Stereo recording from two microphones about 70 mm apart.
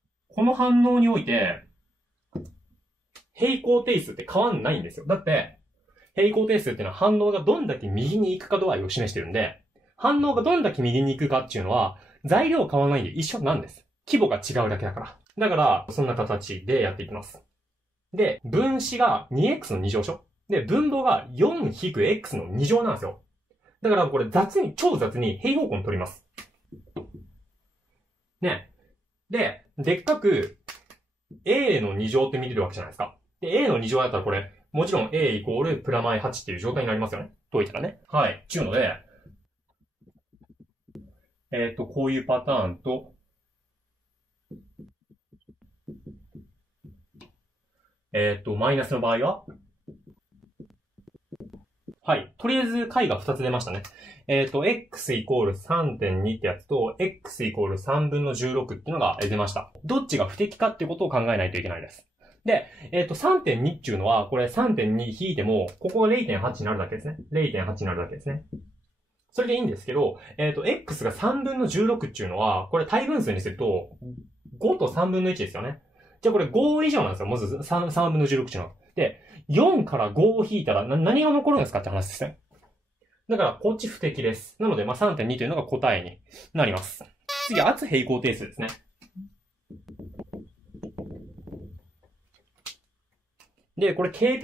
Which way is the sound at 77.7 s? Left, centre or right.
Centre.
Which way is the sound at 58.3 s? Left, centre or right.
Centre.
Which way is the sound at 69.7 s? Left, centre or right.
Centre.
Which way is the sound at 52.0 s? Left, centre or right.
Centre.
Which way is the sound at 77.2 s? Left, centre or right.
Right.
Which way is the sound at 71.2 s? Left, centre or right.
Centre.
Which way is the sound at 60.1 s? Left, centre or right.
Centre.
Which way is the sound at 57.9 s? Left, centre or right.
Right.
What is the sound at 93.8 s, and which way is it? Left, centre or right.
Speech, centre.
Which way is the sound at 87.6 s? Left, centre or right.
Right.